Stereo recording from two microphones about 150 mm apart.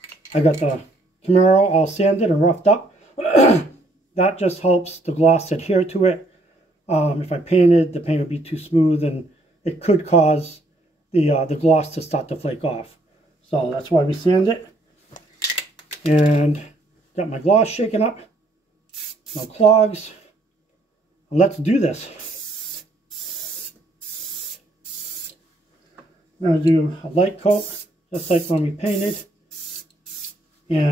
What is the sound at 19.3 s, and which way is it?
Speech, 45° left (ahead or behind).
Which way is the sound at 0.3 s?
45° left (ahead or behind).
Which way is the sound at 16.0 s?
50° left (ahead or behind).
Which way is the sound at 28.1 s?
45° left (ahead or behind).